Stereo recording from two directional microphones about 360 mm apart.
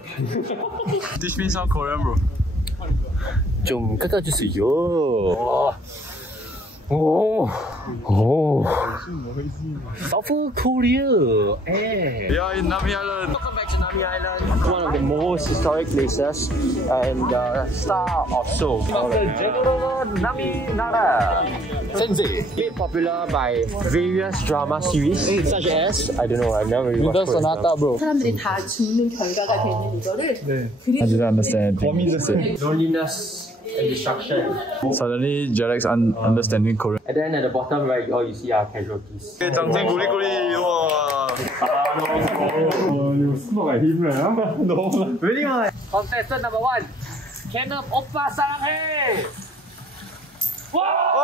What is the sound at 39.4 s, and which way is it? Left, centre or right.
Speech, centre.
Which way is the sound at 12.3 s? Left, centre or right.
Centre.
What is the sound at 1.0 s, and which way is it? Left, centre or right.
Speech, centre.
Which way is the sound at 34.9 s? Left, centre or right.
Centre.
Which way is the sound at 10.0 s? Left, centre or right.
Right.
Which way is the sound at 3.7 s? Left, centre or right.
Centre.